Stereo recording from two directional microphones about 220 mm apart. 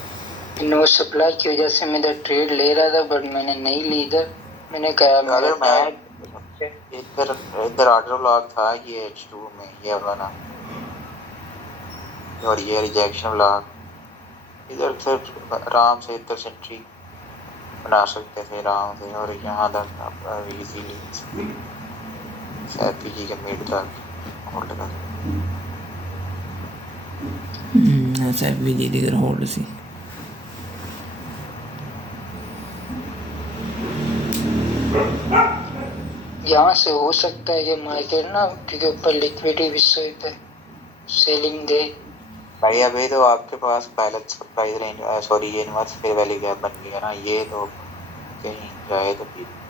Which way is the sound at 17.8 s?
10° left (ahead or behind).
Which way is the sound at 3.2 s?
30° left (ahead or behind).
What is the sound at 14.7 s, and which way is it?
Speech, 10° left (ahead or behind).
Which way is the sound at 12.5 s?
10° left (ahead or behind).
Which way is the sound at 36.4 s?
10° left (ahead or behind).